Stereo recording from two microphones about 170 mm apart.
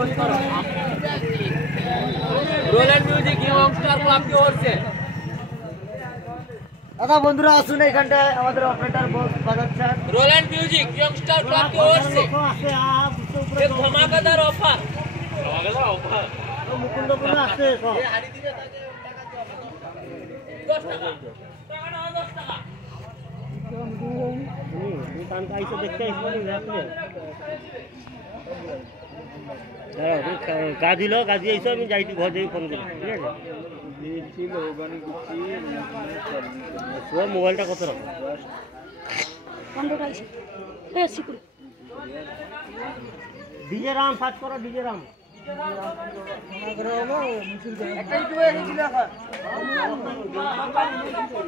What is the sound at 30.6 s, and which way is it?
A man's voice, 65° right (ahead or behind).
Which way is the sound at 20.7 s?
85° right.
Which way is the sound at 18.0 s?
75° right (ahead or behind).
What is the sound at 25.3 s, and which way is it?
Speech, 65° right (ahead or behind).